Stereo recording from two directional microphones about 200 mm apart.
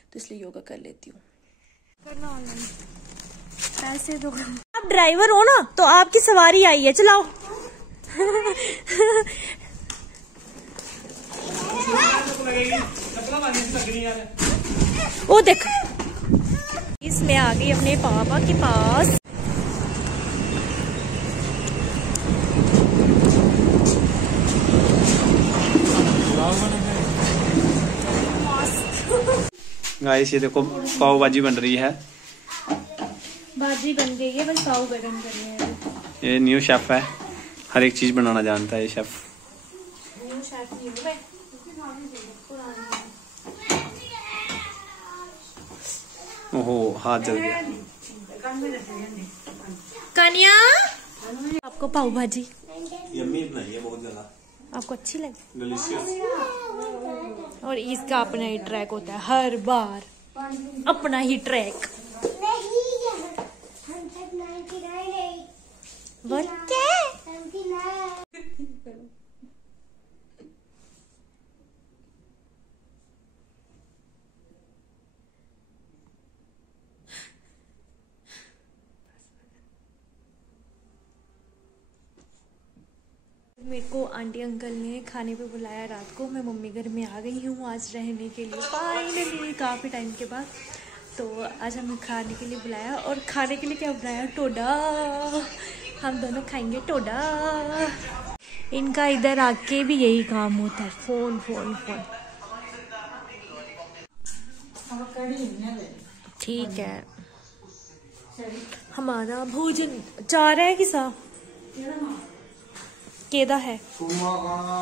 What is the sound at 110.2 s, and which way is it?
A woman's voice, 10° left (ahead or behind).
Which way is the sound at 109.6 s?
30° left (ahead or behind).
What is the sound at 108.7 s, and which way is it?
A woman's voice, 10° left (ahead or behind).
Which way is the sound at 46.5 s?
Centre (ahead or behind).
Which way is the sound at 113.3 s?
Centre (ahead or behind).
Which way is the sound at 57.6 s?
Centre (ahead or behind).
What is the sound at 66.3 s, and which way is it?
Babbling, centre (ahead or behind).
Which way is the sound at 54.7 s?
5° left (ahead or behind).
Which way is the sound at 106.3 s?
Centre (ahead or behind).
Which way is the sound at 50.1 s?
65° left (ahead or behind).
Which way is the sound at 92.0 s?
Centre (ahead or behind).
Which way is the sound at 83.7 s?
Centre (ahead or behind).